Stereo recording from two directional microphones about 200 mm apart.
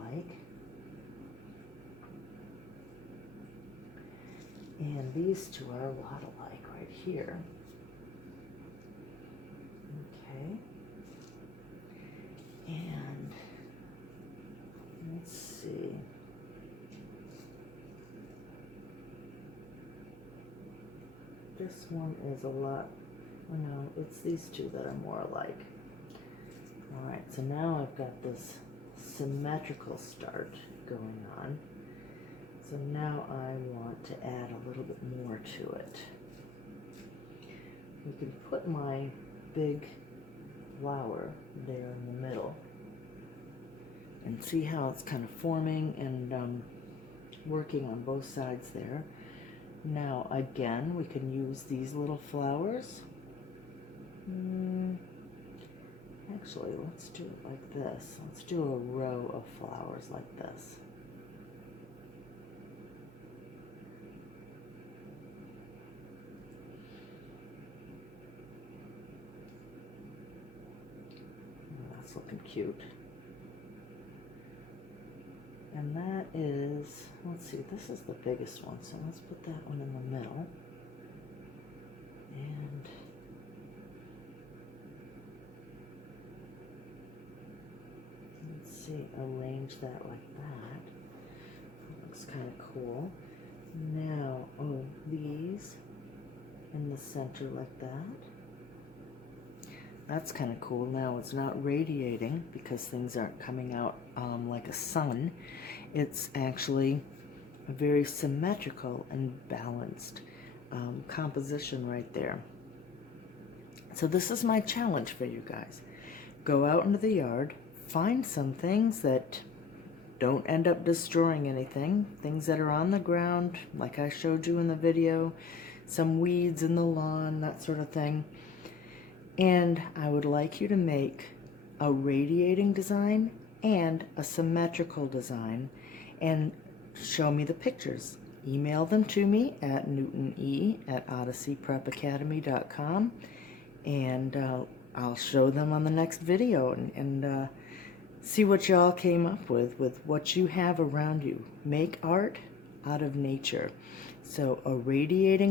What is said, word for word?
like. And these two are a lot alike right here. Okay. And let's see. This one is a lot, no, it's these two that are more alike. All right, so now I've got this symmetrical start going on. So now I want to add a little bit more to it. You can put my big flower there in the middle and see how it's kind of forming and um, working on both sides there. Now again, we can use these little flowers. Mm, actually, let's do it like this. Let's do a row of flowers like this. That's looking cute. And that is, let's see, this is the biggest one, so let's put that one in the middle. And let's see, arrange that like that. That looks kind of cool. Now, oh, these in the center like that. That's kind of cool. Now it's not radiating because things aren't coming out um, like a sun. It's actually a very symmetrical and balanced um, composition right there. So this is my challenge for you guys. Go out into the yard, find some things that don't end up destroying anything, things that are on the ground, like I showed you in the video, some weeds in the lawn, that sort of thing. And I would like you to make a radiating design and a symmetrical design and show me the pictures. Email them to me at newton e at odyssey prep academy dot com and uh, I'll show them on the next video and, and uh, see what y'all came up with, with what you have around you. Make art out of nature. So a radiating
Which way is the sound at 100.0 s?
45° left (ahead or behind).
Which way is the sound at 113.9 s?
50° left (ahead or behind).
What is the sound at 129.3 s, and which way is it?
Speech, 45° left (ahead or behind).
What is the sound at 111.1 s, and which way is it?
Speech, 50° left (ahead or behind).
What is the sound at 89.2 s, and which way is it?
Speech, 40° left (ahead or behind).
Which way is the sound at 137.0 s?
45° left (ahead or behind).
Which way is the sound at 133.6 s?
45° left (ahead or behind).